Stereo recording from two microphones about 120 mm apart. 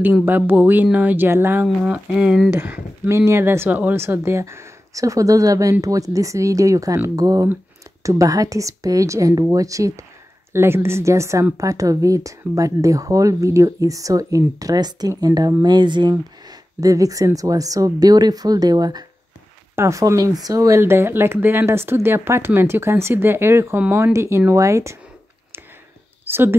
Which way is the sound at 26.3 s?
20° right (ahead or behind).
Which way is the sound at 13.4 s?
25° right (ahead or behind).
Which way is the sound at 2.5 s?
20° right (ahead or behind).